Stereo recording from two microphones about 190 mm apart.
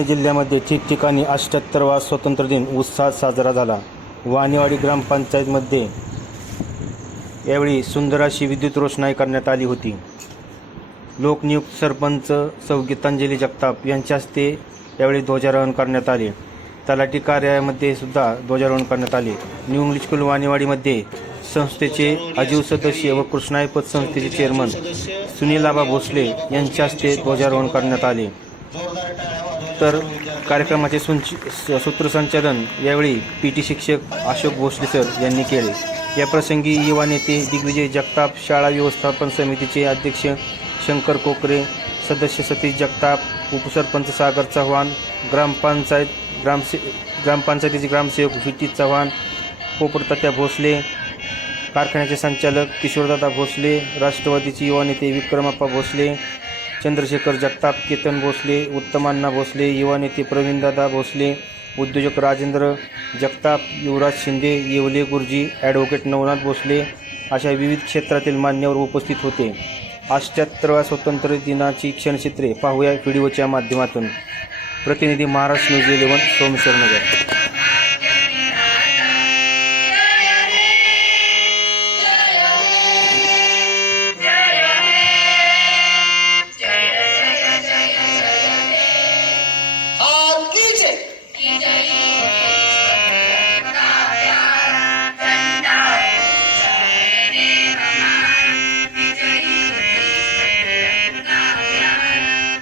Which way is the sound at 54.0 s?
5° left (ahead or behind).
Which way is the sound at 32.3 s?
Centre (ahead or behind).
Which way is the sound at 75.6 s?
60° left (ahead or behind).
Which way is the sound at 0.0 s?
20° left (ahead or behind).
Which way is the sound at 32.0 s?
15° left (ahead or behind).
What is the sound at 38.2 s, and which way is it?
A man's voice, centre (ahead or behind).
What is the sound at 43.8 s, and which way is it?
Speech, 20° left (ahead or behind).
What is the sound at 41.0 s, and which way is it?
Speech, 20° left (ahead or behind).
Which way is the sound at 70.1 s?
Centre (ahead or behind).